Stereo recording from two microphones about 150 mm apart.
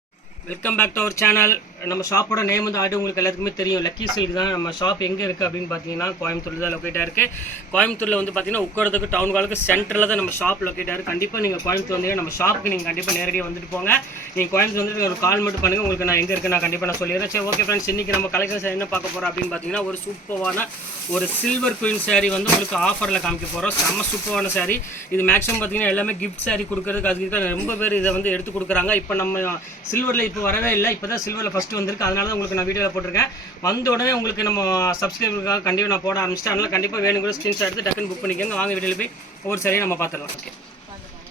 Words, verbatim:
Welcome back to our channel. நம்ம ஷாப்போட name வந்து ஆல்ரெடி உங்களுக்கு எல்லாத்துக்குமே தெரியும், லக்கி சில்க் தான். நம்ம ஷாப் எங்கே இருக்குது அப்படின்னு பார்த்தீங்கன்னா கோயம்புத்தூரில் தான் லொக்கேட்டாக இருக்குது. கோயம்புத்தூரில் வந்து பார்த்தீங்கன்னா உட்காரத்துக்கு டவுன் ஹாலுக்கு சென்டரில் தான் நம்ம ஷாப் லொக்கேட்டாக இருக்குது. கண்டிப்பாக நீங்கள் கோயம்புத்தூர் வந்து நம்ம ஷாப்புக்கு நீங்கள் கண்டிப்பாக நேரடியாக வந்துட்டு போங்க. நீங்கள் கோயம்புத்தூர் வந்துட்டு ஒரு கால் மட்டும் பண்ணுங்கள், உங்களுக்கு நான் எங்கே இருக்குது நான் கண்டிப்பாக நான் சொல்லிடுறேன். சரி, ஓகே ஃப்ரெண்ட்ஸ், இன்றைக்கி நம்ம கலெக்ஷன்ஸ் என்ன பார்க்க போகிறோம் அப்படின்னு பார்த்தீங்கன்னா ஒரு சூப்பரான ஒரு சில்வர் குயின் சாரீ வந்து உங்களுக்கு ஆஃபரில் காமிக்க போகிறோம். செம்ம சூப்பரான சாரீ. இது மேக்ஸிமம் பார்த்தீங்கன்னா எல்லாமே கிஃப்ட் சாரீ கொடுக்குறதுக்கு அதுக்கு ரொம்ப பேர் இதை வந்து எடுத்து கொடுக்குறாங்க. இப்போ நம்ம சில்வரில் இப்போ வரவே இல்லை, இப்போ தான் சில்வரில் ஃபஸ்ட்டு வந்திருக்கு. அதனால தான் உங்களுக்கு நான் வீடியோவில் போட்டிருக்கேன். வந்த உடனே உங்களுக்கு நம்ம சப்ஸ்கிரைபருக்காக கண்டிப்பாக நான் போட ஆரம்பிச்சிட்டேன். அதனால் கண்டிப்பாக வேணும் கூட ஸ்க்ரீன்ஷாட் எடுத்து டக்குன்னு புக் பண்ணிக்கோங்க. வாங்க வீடியோவில் போய் ஒவ்வொரு சாரியை நம்ம பார்த்துடலாம். ஓகே,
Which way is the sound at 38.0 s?
10° left (ahead or behind).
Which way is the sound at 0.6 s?
15° left (ahead or behind).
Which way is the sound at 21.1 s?
5° left (ahead or behind).